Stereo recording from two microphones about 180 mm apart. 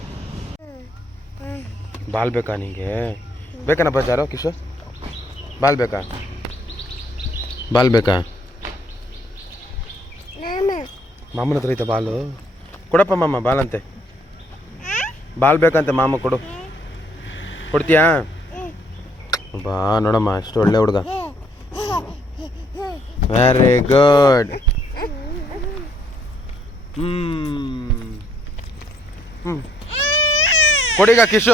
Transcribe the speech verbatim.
Ball ಬೇಕಾ ನಿಂಗೆ? ಬೇಕನಪ್ಪ ಜಾರೋ Kishore? Ball ಬೇಕಾ? ಬಾಲ್ ಬೇಕಾ? ಮಾಮನ ಹತ್ರ ಐತೆ ಬಾಲು. ಕೊಡಪ್ಪ ಮಾಮ ಬಾಲ್ ಅಂತೆ. ಬಾಲ್ ಬೇಕಂತೆ ಮಾಮ, ಕೊಡು. ಕೊಡ್ತೀಯಾ? ಬಾ ನೋಡಮ್ಮ, ಎಷ್ಟು ಒಳ್ಳೆ ಹುಡುಗ. Very good. ಹ್ಮ್ ಹ್ಮ್ ಕೊಡಿಗ ಕಿಶೋರ್.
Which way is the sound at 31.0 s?
10° left (ahead or behind).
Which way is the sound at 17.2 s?
90° left.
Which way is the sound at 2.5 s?
10° left (ahead or behind).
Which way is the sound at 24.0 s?
20° left (ahead or behind).